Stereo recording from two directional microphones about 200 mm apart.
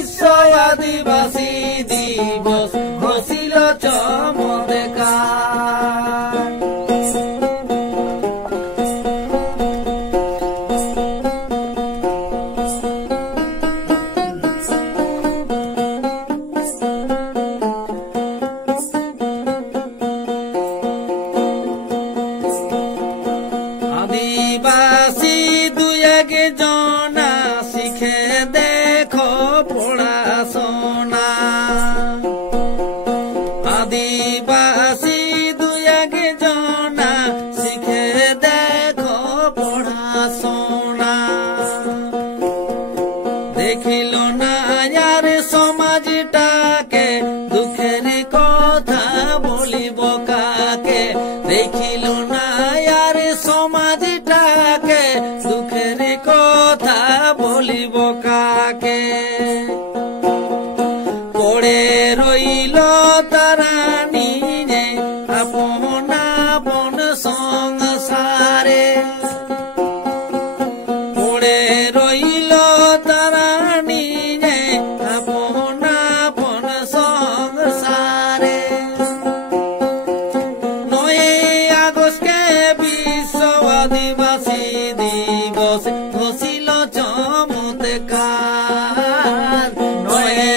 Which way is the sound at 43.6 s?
60° left (ahead or behind).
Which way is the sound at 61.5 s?
60° left (ahead or behind).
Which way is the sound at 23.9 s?
60° left (ahead or behind).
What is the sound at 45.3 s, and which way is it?
Music, 60° left (ahead or behind).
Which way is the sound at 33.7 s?
60° left (ahead or behind).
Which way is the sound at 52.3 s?
60° left (ahead or behind).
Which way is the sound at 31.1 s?
55° left (ahead or behind).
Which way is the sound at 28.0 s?
60° left (ahead or behind).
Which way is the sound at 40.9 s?
60° left (ahead or behind).